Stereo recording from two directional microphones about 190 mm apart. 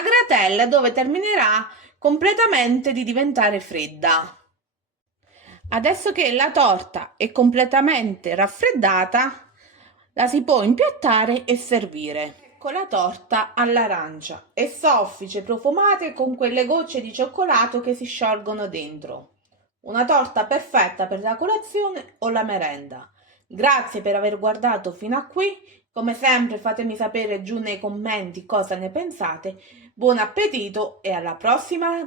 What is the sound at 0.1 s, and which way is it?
A woman's voice, 40° right (ahead or behind).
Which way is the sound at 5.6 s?
35° right (ahead or behind).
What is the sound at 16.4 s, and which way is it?
Speech, 45° right (ahead or behind).